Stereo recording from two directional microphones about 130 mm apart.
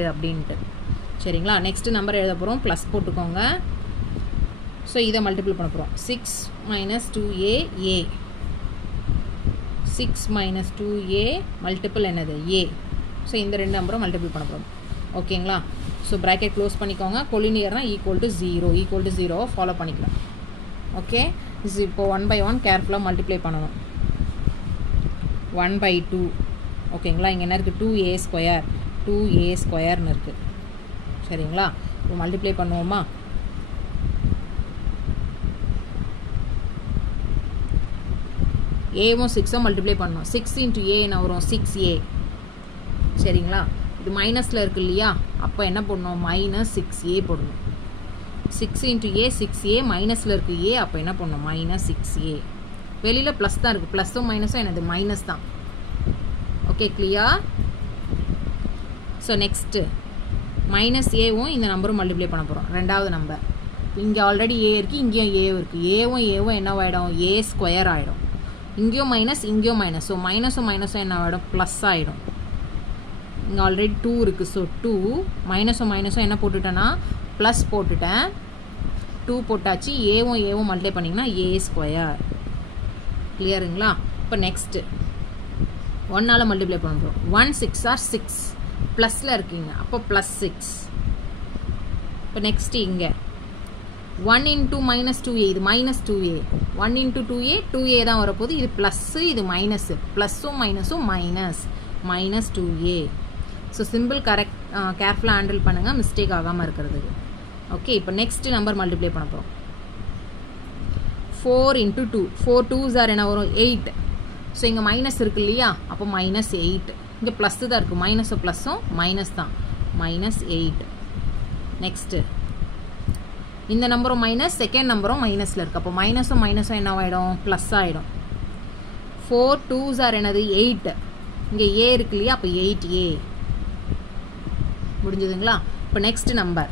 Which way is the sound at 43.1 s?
30° left (ahead or behind).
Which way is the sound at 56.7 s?
30° left (ahead or behind).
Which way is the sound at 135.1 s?
30° left (ahead or behind).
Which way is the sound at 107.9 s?
40° left (ahead or behind).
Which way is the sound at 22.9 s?
35° left (ahead or behind).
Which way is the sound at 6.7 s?
35° left (ahead or behind).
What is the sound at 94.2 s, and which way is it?
A woman's voice, 35° left (ahead or behind).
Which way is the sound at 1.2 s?
40° left (ahead or behind).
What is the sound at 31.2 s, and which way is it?
Speech, 40° left (ahead or behind).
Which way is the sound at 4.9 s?
50° left (ahead or behind).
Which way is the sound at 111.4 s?
40° left (ahead or behind).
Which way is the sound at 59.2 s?
45° left (ahead or behind).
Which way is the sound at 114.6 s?
25° left (ahead or behind).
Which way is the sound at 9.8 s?
40° left (ahead or behind).